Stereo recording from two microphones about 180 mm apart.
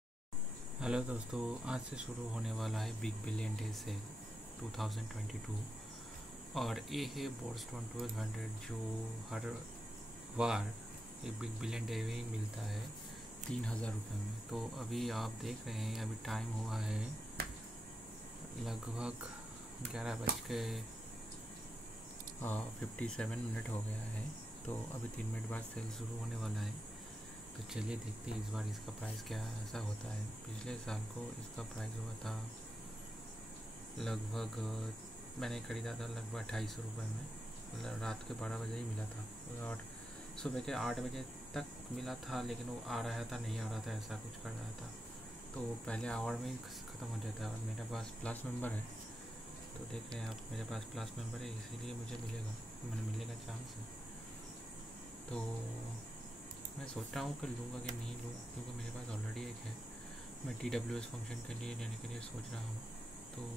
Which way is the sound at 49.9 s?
Centre (ahead or behind).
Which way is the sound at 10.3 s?
5° right (ahead or behind).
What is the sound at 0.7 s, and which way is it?
Speech, 5° right (ahead or behind).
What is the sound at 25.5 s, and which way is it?
Speech, centre (ahead or behind).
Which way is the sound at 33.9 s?
Centre (ahead or behind).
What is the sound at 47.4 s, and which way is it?
Speech, centre (ahead or behind).